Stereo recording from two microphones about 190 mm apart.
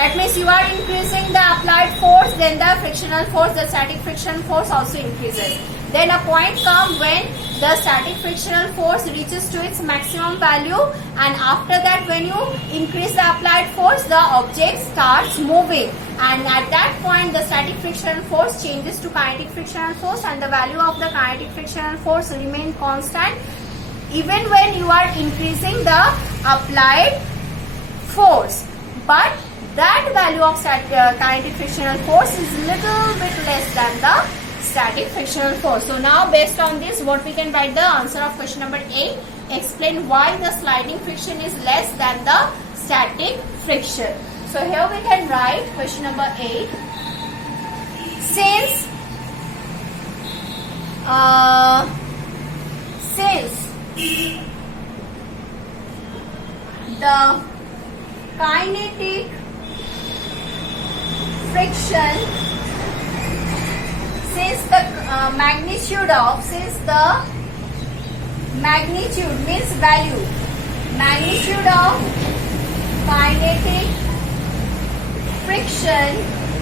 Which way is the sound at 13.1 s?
15° left (ahead or behind).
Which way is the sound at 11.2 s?
20° left (ahead or behind).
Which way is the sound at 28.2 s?
10° left (ahead or behind).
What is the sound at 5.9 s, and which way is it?
A woman's voice, 20° left (ahead or behind).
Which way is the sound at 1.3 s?
15° left (ahead or behind).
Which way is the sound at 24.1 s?
15° left (ahead or behind).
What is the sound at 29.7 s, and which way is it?
A woman's voice, 15° left (ahead or behind).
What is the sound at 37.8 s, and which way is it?
A woman's voice, 20° left (ahead or behind).